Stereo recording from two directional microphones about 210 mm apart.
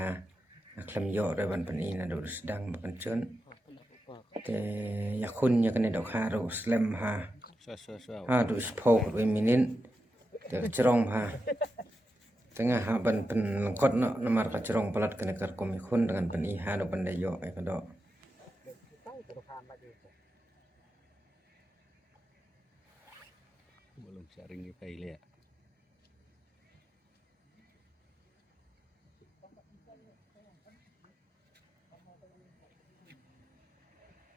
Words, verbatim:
làm dọ rồi bạn này là đồ đang bạn chớn thế ya khun ya cái này đồ ha đồ slam ha ha đồ sport với minin thế cerong ha tengah ha ban pen lengkot no nomor ka cerong pelat kena kar komi khun dengan pen i ha do pandai yo e ka do belum sharing ni pai le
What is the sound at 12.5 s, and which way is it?
Speech, 10° right (ahead or behind).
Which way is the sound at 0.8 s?
10° right (ahead or behind).